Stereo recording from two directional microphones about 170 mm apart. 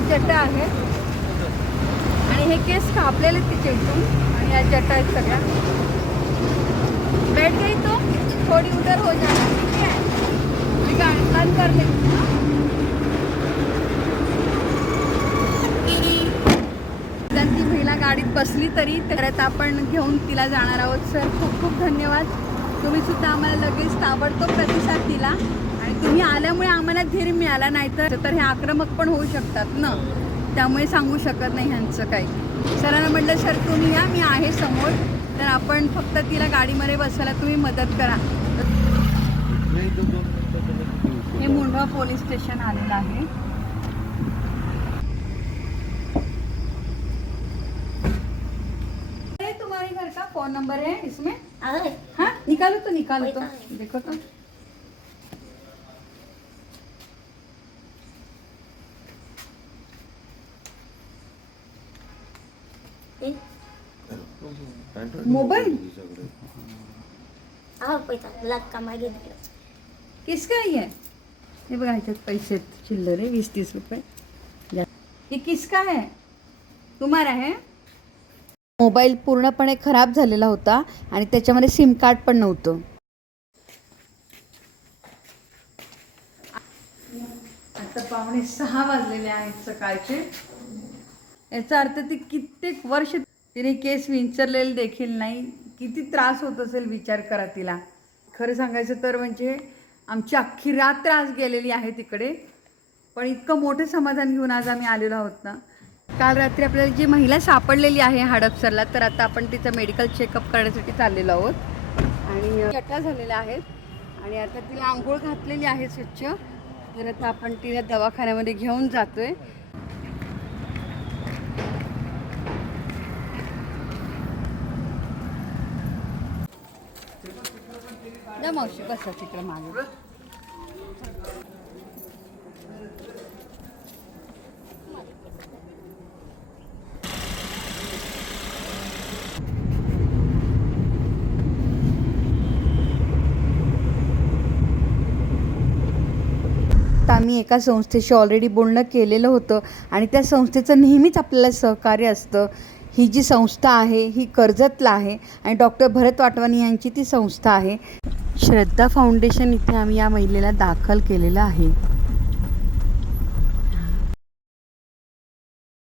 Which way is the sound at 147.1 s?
20° right (ahead or behind).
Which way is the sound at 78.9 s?
30° right (ahead or behind).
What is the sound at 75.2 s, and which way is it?
Speech, 15° left (ahead or behind).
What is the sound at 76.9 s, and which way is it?
Speech, 10° left (ahead or behind).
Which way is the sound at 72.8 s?
30° left (ahead or behind).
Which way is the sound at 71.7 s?
10° left (ahead or behind).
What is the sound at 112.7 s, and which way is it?
A woman's voice, 20° left (ahead or behind).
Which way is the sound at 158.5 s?
35° right (ahead or behind).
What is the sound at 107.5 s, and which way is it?
A woman's voice, 65° left (ahead or behind).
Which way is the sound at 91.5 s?
10° left (ahead or behind).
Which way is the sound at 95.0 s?
10° left (ahead or behind).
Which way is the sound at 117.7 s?
25° left (ahead or behind).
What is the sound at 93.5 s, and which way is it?
A woman's voice, centre (ahead or behind).